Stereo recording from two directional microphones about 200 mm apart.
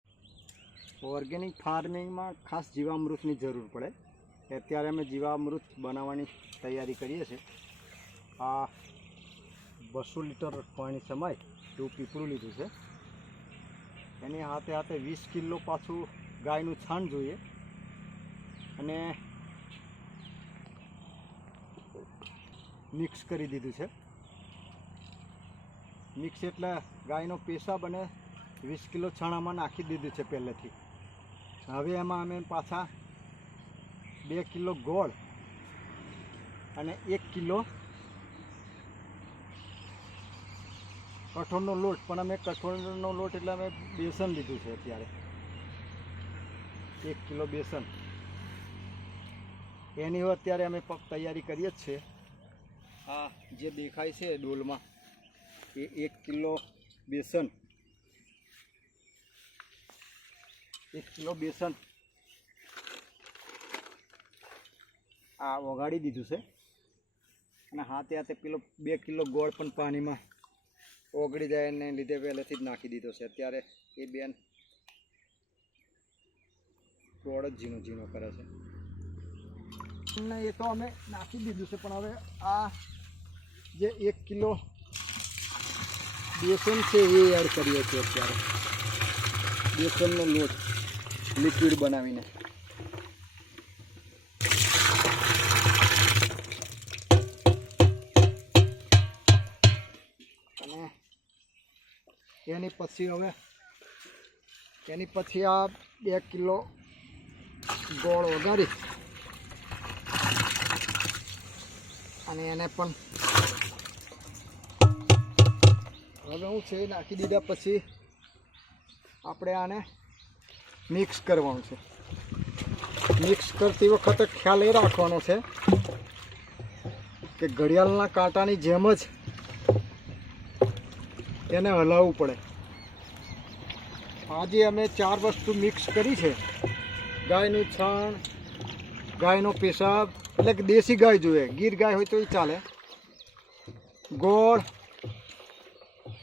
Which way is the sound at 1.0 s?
10° left (ahead or behind).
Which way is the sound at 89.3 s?
5° left (ahead or behind).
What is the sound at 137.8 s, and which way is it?
Speech, 15° left (ahead or behind).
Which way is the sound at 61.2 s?
Centre (ahead or behind).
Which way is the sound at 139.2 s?
5° right (ahead or behind).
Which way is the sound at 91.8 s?
20° right (ahead or behind).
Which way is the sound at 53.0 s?
35° left (ahead or behind).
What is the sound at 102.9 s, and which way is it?
Speech, 50° left (ahead or behind).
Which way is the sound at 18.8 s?
10° right (ahead or behind).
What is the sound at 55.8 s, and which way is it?
Speech, 50° left (ahead or behind).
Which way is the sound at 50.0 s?
Centre (ahead or behind).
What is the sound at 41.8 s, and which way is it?
Speech, 5° left (ahead or behind).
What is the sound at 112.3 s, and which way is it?
Speech, 20° right (ahead or behind).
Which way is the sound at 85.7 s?
20° left (ahead or behind).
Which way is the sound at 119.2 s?
5° right (ahead or behind).